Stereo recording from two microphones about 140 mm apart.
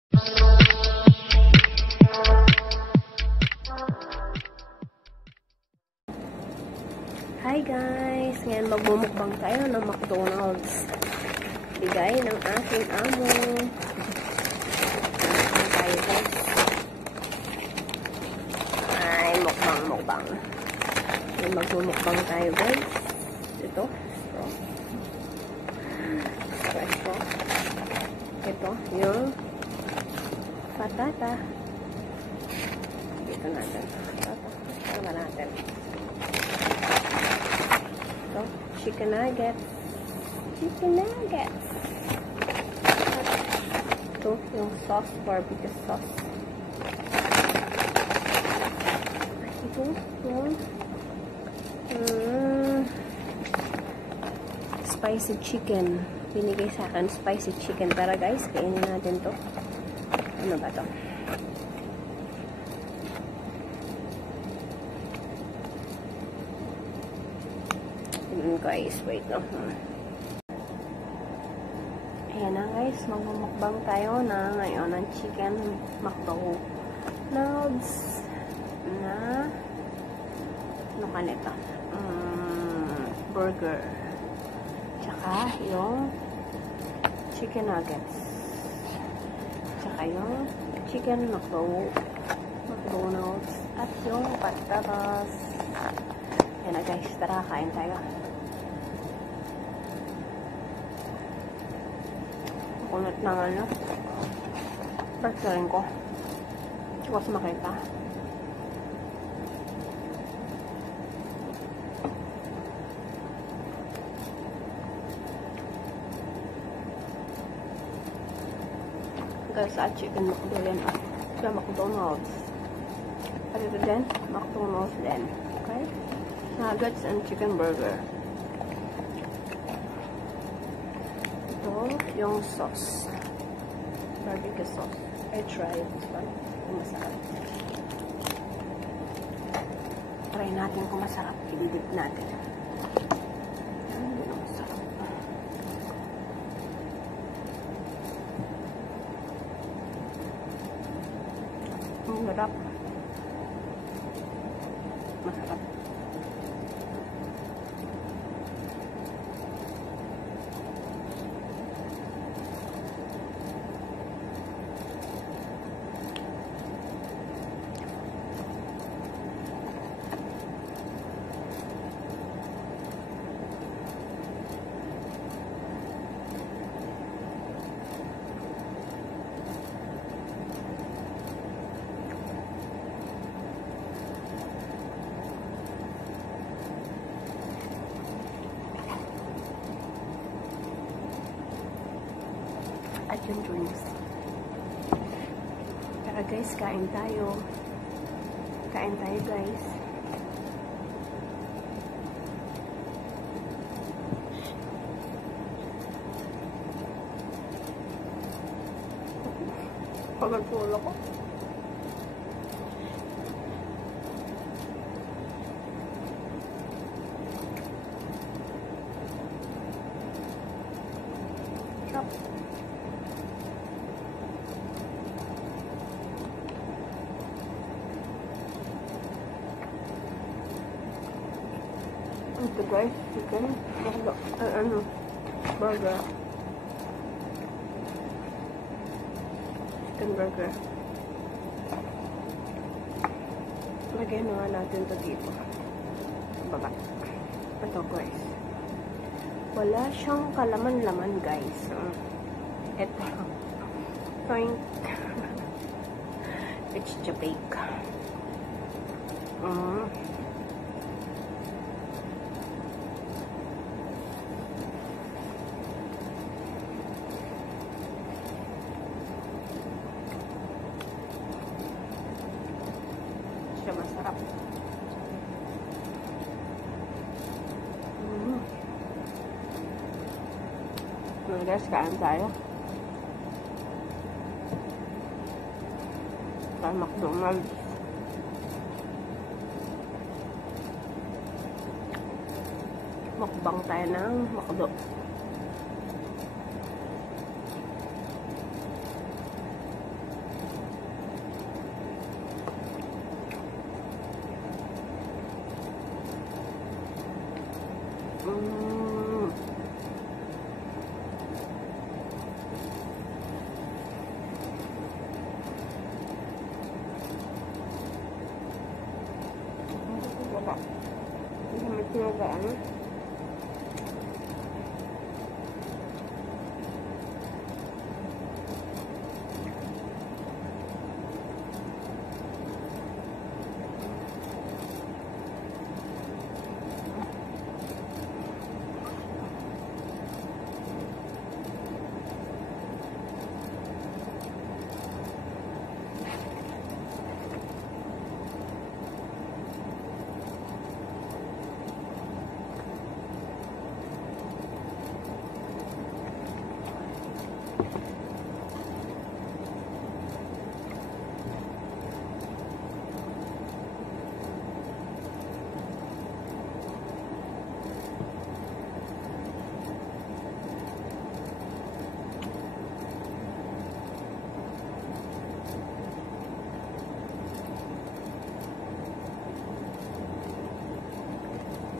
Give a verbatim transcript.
Hi guys! Ngayon magmumukbang tayo ng McDonald's. Bigay ng aking amo. Ayan tayo guys. Ay, mukbang, mukbang. Ngayon magmumukbang tayo guys. Ito. Ito. Ito. Ito. Yung patata. Dito natin. Patata. Patata natin. Ito, chicken nuggets. Chicken nuggets. Ito, yung sauce, barbecue sauce. Ito, yung mm, spicy chicken. Binigay sa akin, spicy chicken. Tara guys, kainin natin to. Ano ba to? Guys, wait no. Ayan na guys, magmumukbang tayo na ngayon ng chicken McDonald's na ano ka nito? Um, burger. Tsaka yung chicken nuggets. Tsaka yung chicken McDonald's at yung patatas. Ayan na guys, tara, kain tayo. Kunot ng ano. Pagsarin ko. Hindi ko kasi makita. Guys, at chicken McDonald's. Sa McDonald's. At ito din, McDonald's din. Okay? Nuggets and chicken burger. Yung sauce. Barbecue sauce. I tried this one. Kung masarap. Try natin kung masarap. I-dip natin. Hindi na masarap. Ang sarap. Masarap. At yung drinks. Tara guys, kain tayo. Kain tayo guys. Pagod-full ako. Sarap. Ito guys, chicken, uh, ano, burger, chicken burger. Lagay na nga natin ito dito, baba. Ito guys, wala siyang kalaman-laman guys. Ito, point, it's Jamaic. Mm. Masarap. Mm. Mga guys, kain tayo. Tayo McDonald's. Mukbang tayo ng McDo. Mm. Wala. Hindi mo tinagaan.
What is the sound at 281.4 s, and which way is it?
Speech, centre (ahead or behind).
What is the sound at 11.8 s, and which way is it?
Speech, centre (ahead or behind).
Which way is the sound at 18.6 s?
35° left (ahead or behind).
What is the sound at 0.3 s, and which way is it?
Music, centre (ahead or behind).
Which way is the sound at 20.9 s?
5° left (ahead or behind).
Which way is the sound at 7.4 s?
Centre (ahead or behind).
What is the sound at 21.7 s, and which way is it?
Speech, centre (ahead or behind).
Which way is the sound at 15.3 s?
10° left (ahead or behind).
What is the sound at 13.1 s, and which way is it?
Speech, 20° left (ahead or behind).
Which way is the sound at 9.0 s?
15° left (ahead or behind).